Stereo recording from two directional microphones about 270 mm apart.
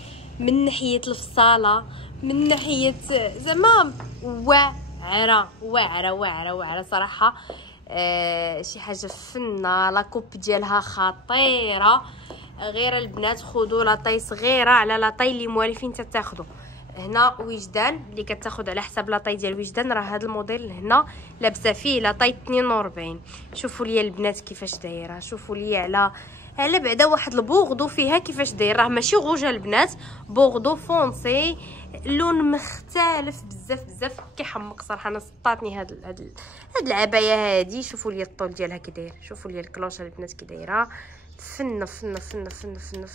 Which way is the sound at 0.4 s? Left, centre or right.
Left.